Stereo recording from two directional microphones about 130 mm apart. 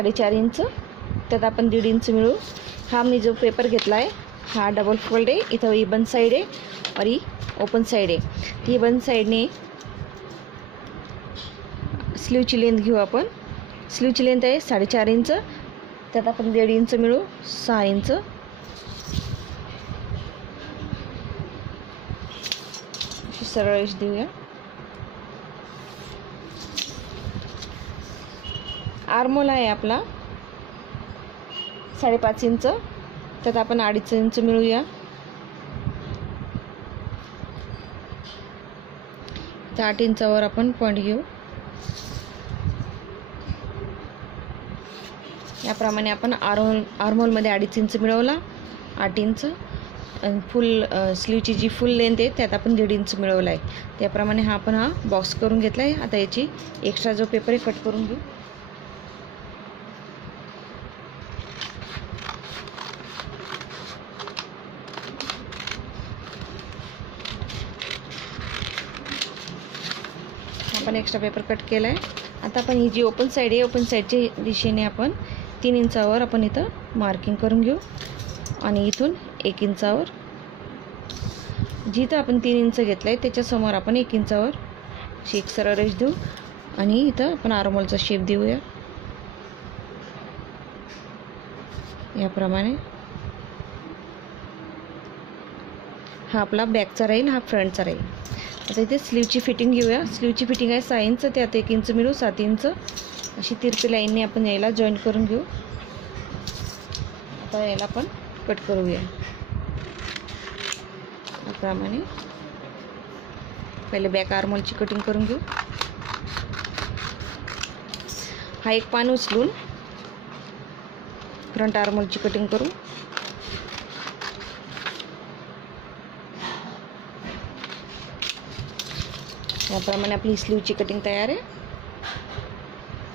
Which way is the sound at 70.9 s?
70° right (ahead or behind).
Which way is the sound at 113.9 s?
80° right.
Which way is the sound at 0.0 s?
60° right (ahead or behind).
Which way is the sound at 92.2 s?
65° right (ahead or behind).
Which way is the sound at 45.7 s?
70° right (ahead or behind).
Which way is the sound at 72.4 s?
65° right (ahead or behind).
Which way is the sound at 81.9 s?
65° right (ahead or behind).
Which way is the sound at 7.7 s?
75° right (ahead or behind).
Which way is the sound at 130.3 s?
55° right (ahead or behind).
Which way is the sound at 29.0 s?
55° right (ahead or behind).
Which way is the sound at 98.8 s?
90° right.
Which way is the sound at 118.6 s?
70° right (ahead or behind).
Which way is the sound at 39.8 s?
70° right (ahead or behind).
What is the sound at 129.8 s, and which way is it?
Speech, 45° right (ahead or behind).